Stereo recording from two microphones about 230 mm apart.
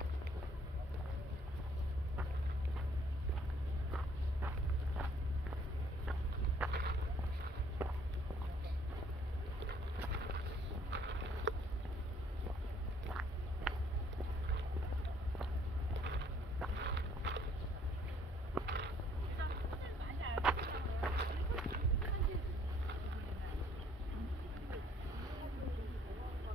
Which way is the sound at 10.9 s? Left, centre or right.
Right.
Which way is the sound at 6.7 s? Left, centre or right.
Right.